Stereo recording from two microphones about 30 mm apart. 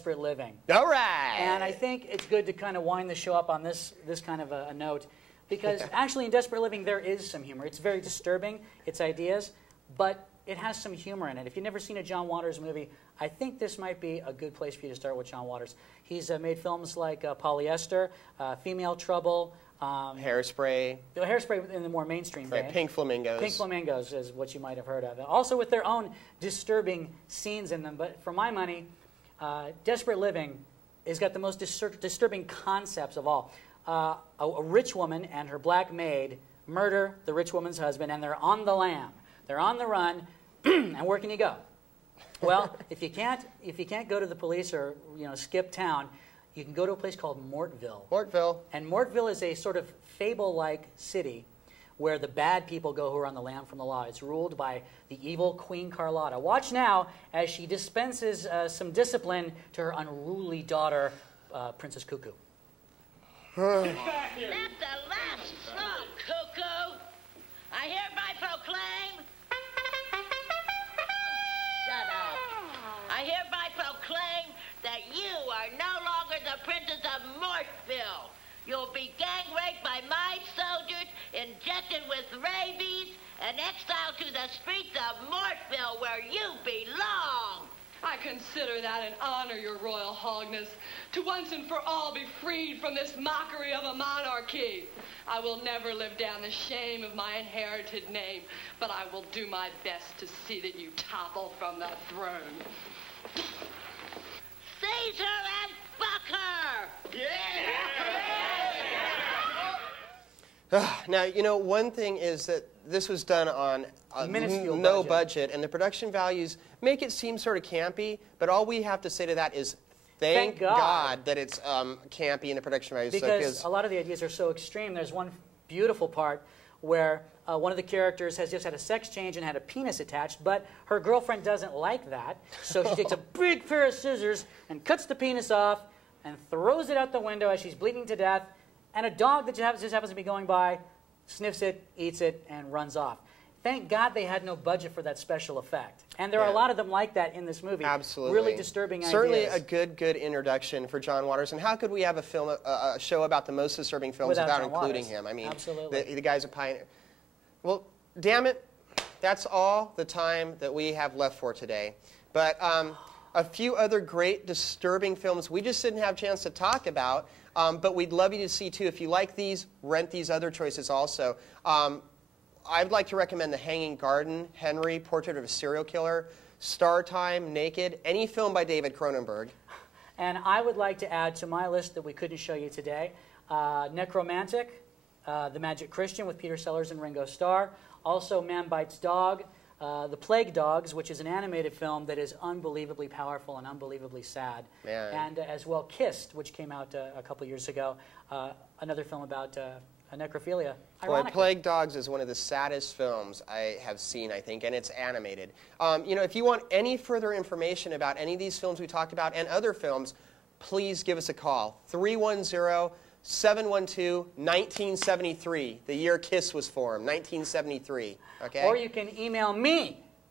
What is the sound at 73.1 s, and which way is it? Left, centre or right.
Music, right.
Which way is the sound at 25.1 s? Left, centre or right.
Centre.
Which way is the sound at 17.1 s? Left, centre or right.
Centre.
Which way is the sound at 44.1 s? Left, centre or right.
Right.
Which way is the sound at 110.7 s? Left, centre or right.
Right.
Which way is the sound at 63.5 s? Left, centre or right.
Right.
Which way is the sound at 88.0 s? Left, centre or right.
Right.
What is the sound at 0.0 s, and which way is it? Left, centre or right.
Speech, right.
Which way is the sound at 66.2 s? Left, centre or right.
Right.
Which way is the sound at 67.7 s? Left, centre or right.
Right.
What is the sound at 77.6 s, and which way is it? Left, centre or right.
A man's voice, right.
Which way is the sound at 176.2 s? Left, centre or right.
Right.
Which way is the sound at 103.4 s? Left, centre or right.
Right.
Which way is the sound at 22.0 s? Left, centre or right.
Right.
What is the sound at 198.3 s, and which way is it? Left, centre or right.
Speech, right.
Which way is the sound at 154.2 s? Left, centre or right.
Right.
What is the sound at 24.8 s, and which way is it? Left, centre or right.
Speech, centre.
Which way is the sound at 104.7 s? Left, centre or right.
Right.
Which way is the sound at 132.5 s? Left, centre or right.
Right.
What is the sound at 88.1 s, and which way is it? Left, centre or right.
Speech, right.